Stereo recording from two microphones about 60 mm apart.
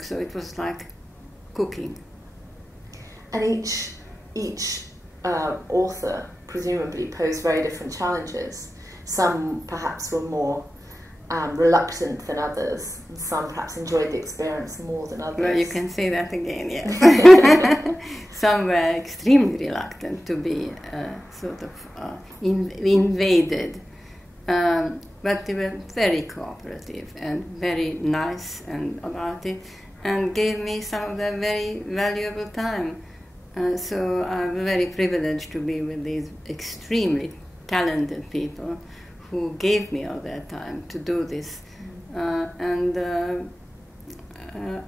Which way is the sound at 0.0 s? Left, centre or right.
Centre.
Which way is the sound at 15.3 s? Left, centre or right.
Centre.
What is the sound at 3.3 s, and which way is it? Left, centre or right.
A woman's voice, right.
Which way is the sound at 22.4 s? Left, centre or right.
Centre.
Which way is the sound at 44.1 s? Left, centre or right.
Centre.